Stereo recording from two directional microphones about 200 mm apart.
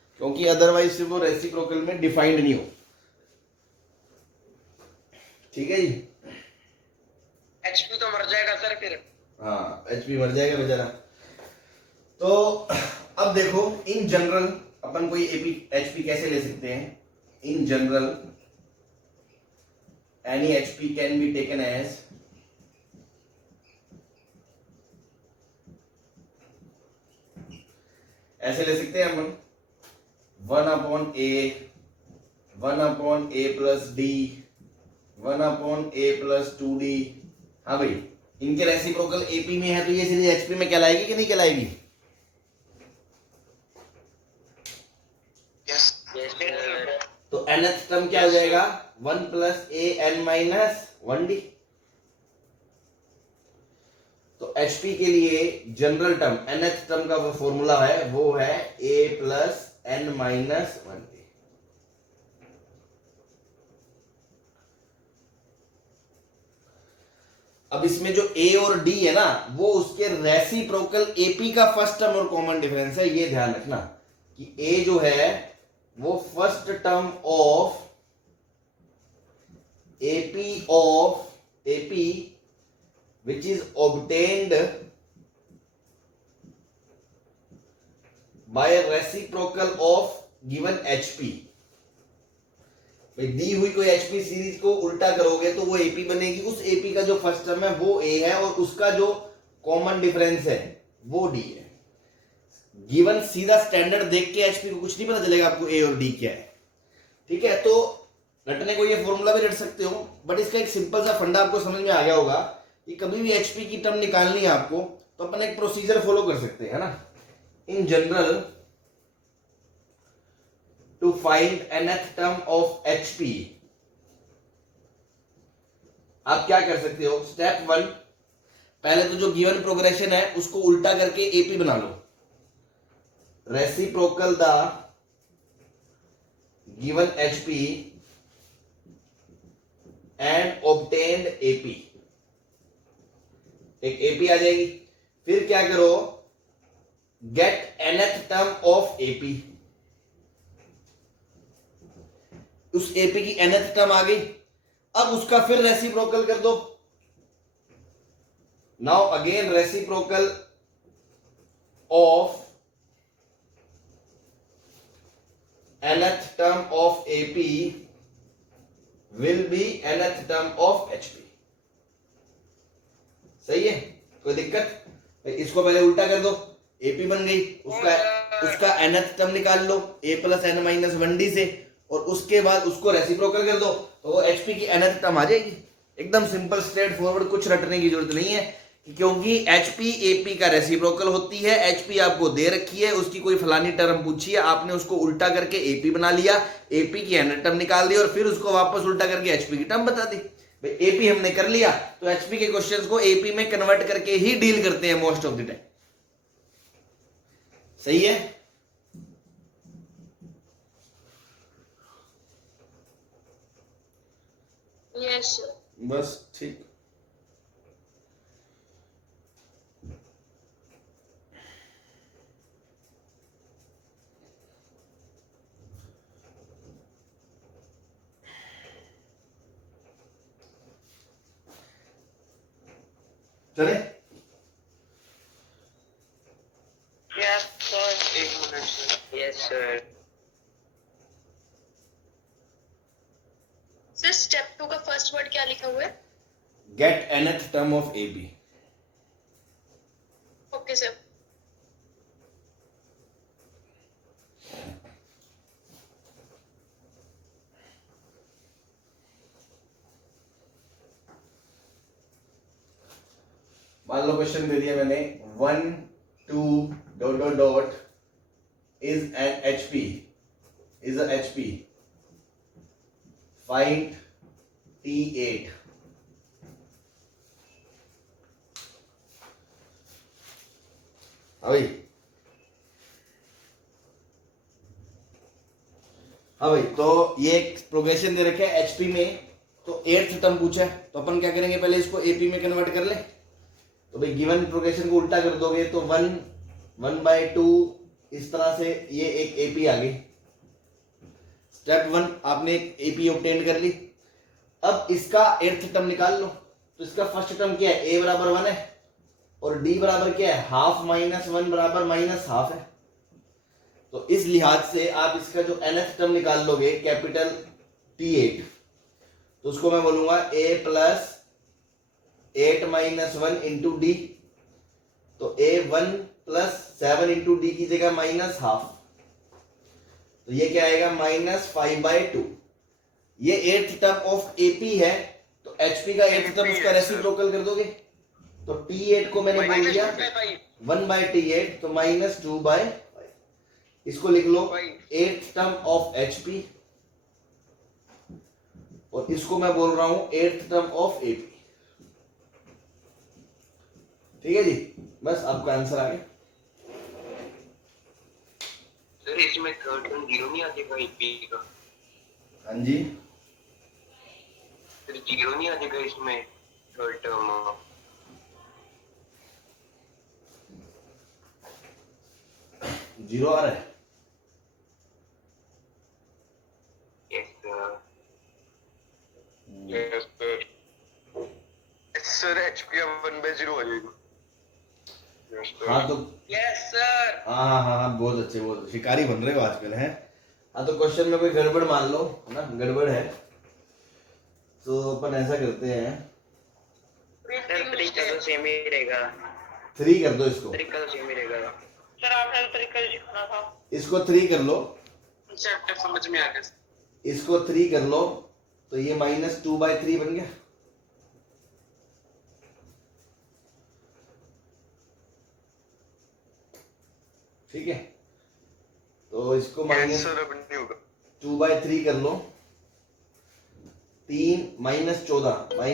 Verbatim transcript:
क्योंकि अदरवाइज वो रेसिप्रोकल में डिफाइंड नहीं हो। ठीक है जी। एचपी तो मर जाएगा सर फिर। हाँ एचपी मर जाएगा बेचारा। तो अब देखो इन जनरल अपन कोई एपी एचपी कैसे ले सकते हैं। In general any HP can be taken as ऐसे ले सकते हैं अपन वन अपॉन ए वन अपॉन ए प्लस डी वन अपॉन ए प्लस टू डी। हाँ भाई इनके रेसिप्रोकल एपी में है तो ये सीधे एचपी में कहलाएगी कि नहीं कहलाएगी? यस। तो nth टर्म क्या हो जाएगा? One plus A N minus one D. तो एचपी के लिए जनरल टर्म nth टर्म का वो फॉर्मूला है वो है ए plus N minus one D. अब इसमें जो A और D है ना वो उसके रेसिप्रोकल एपी का फर्स्ट टर्म और कॉमन डिफरेंस है। ये ध्यान रखना कि A जो है वो first term of AP of AP which is obtained by reciprocal of given HP. दी हुई कोई एचपी सीरीज को उल्टा करोगे तो वो एपी बनेगी। उस एपी का जो फर्स्ट टर्म है वो ए है और उसका जो कॉमन डिफरेंस है वो डी है। गिवन सीधा स्टैंडर्ड देख के एचपी को कुछ नहीं पता चलेगा आपको ए और डी क्या है। ठीक है। तो रटने को ये फॉर्मूला भी रट सकते हो बट इसका एक सिंपल सा फंडा आपको समझ में आ गया होगा कि कभी भी एचपी की टर्म निकालनी है आपको तो अपन एक प्रोसीजर फॉलो कर सकते हैं ना। In general to find nth term of H P आप क्या कर सकते हो? स्टेप वन, पहले तो जो गिवन प्रोग्रेशन है उसको उल्टा करके एपी बना लो। Reciprocal the given HP and obtained AP, एक एपी आ जाएगी। फिर क्या करो? Gate nth term of AP. उस एपी की nth टर्म आ गई, अब उसका फिर रेसिप्रोकल कर दो। Now again reciprocal of nth term of AP will be nth term of HP. सही है? कोई दिक्कत? इसको पहले उल्टा कर दो, एपी बन गई, उसका उसका nth टर्म निकाल लो a plus N minus one D से और उसके बाद उसको रेसिप्रोकल कर दो तो वो एचपी की nth टर्म आ जाएगी। एकदम सिंपल स्ट्रेट फॉरवर्ड, कुछ रटने की जरूरत नहीं है क्योंकि एचपी एपी का रेसिप्रोकल होती है। एचपी आपको दे रखी है, उसकी कोई फलानी टर्म पूछी है, आपने उसको उल्टा करके एपी बना लिया, एपी की nth टर्म निकाल दी और फिर उसको वापस उल्टा करके एचपी की टर्म बता दी। भाई एपी हमने कर लिया तो एचपी के क्वेश्चंस को एपी में कन्वर्ट करके ही डील करते हैं मोस्ट ऑफ द टाइम। सही है? Yes sir. बस ठीक। चले यस सर। एक minute sir. Yes sir. Sir step to का फर्स्ट वर्ड क्या लिखा हुआ है? Gate nth term of A B। Okay sir. मान लो क्वेश्चन दे दिया मैंने one two dot dot dot is an H P is a H P find T eight। हाँ भाई हाँ भाई तो ये एक प्रोग्रेशन दे रखे है H P में, तो एट्थ टर्म पूछा है तो अपन क्या करेंगे, पहले इसको A P में कन्वर्ट कर ले। तो भाई गिवन प्रोग्रेशन को उल्टा कर दोगे तो वन वन बाय टू इस तरह से ये एक एपी आ गई। स्टेप वन आपने एक एपी ऑब्टेन कर ली। अब इसका एट्थ टर्म निकाल लो। तो इसका फर्स्ट टर्म क्या है, ए बराबर वन है और डी बराबर क्या है, हाफ माइनस वन बराबर माइनस हाफ है। तो इस लिहाज से आप इसका जो nth टर्म निकाल लोगे कैपिटल टी एट, तो उसको मैं बोलूंगा ए plus eight minus one into D. तो ए one plus seven into D की जगह माइनस हाफ, तो ये क्या आएगा माइनस फाइव बाई टू। ये एट्थ टर्म ऑफ एपी है, तो एचपी का एट्थ टर्म उसका रेसिप्रोकल कर दोगे। तो टी एट को मैंने बोल दिया वन बाई टी एट, तो माइनस टू बाई, इसको लिख लो एट्थ टर्म ऑफ एचपी, और इसको मैं बोल रहा हूं एट्थ टर्म ऑफ एपी। ठीक है जी, बस आपका आंसर आ गया। सर इसमें थर्ड टर्म जीरो नहीं आ जाएगा एपी का? हाँ जी सर जीरो नहीं आ जाएगा इसमें थर्ड टर्म? जीरो आ रहा है? Yes sir. Yes sir. Sir HP one by zero आ जाएगा। हाँ तो यस सर। हाँ हाँ हाँ बहुत अच्छे, बहुत शिकारी बन रहे हो आजकल हैं। हाँ तो क्वेश्चन में कोई गड़बड़ मान लो ना, गड़बड़ है तो अपन ऐसा करते हैं, तरीका तो सेम ही रहेगा। थ्री कर दो इसको, तरीका तो सेम ही रहेगा। सर आपने तरीका सीखना था। इसको थ्री कर लो, चैप्टर समझ में आ गया। इसको थ्री कर लो तो ये माइनस टू बाई थ्री बन गया। ठीक है, तो इसको माइनस टू बाई थ्री कर लो। तीन माइनस चौदह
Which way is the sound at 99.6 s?
25° left (ahead or behind).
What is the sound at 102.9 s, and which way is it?
Speech, 30° left (ahead or behind).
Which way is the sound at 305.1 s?
30° left (ahead or behind).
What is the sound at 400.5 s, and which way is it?
A man's voice, 60° left (ahead or behind).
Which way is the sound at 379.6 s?
60° left (ahead or behind).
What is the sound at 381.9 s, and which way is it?
Speech, 55° left (ahead or behind).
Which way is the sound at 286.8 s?
Centre (ahead or behind).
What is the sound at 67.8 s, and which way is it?
Speech, 30° left (ahead or behind).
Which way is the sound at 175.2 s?
35° left (ahead or behind).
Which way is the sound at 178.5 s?
30° left (ahead or behind).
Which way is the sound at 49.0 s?
25° left (ahead or behind).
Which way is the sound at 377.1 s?
60° left (ahead or behind).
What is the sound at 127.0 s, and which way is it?
Speech, 10° left (ahead or behind).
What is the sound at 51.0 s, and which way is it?
Speech, 30° left (ahead or behind).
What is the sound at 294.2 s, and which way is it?
Speech, 25° left (ahead or behind).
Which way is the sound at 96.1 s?
35° left (ahead or behind).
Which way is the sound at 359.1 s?
60° left (ahead or behind).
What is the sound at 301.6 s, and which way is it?
Speech, 30° left (ahead or behind).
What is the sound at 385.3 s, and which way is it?
A man's voice, 60° left (ahead or behind).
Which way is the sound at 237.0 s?
60° left (ahead or behind).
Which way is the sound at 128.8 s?
25° left (ahead or behind).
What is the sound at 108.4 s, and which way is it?
A man's voice, 30° left (ahead or behind).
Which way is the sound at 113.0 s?
25° left (ahead or behind).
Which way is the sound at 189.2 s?
5° right (ahead or behind).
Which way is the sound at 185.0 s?
Centre (ahead or behind).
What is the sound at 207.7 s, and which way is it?
Speech, 35° right (ahead or behind).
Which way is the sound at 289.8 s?
25° left (ahead or behind).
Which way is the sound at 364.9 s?
60° left (ahead or behind).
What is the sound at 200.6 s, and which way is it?
Speech, 10° right (ahead or behind).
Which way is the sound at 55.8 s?
15° left (ahead or behind).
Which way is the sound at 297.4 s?
20° left (ahead or behind).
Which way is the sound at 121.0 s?
10° left (ahead or behind).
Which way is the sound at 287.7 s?
30° left (ahead or behind).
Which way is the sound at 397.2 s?
60° left (ahead or behind).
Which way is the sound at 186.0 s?
10° right (ahead or behind).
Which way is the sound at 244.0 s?
55° left (ahead or behind).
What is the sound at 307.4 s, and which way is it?
Speech, 25° left (ahead or behind).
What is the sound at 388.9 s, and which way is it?
A man's voice, 40° left (ahead or behind).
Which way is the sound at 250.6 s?
60° left (ahead or behind).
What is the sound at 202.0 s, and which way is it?
A man's voice, 5° right (ahead or behind).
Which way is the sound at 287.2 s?
15° left (ahead or behind).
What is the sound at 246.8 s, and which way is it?
Speech, 25° right (ahead or behind).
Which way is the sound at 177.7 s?
60° left (ahead or behind).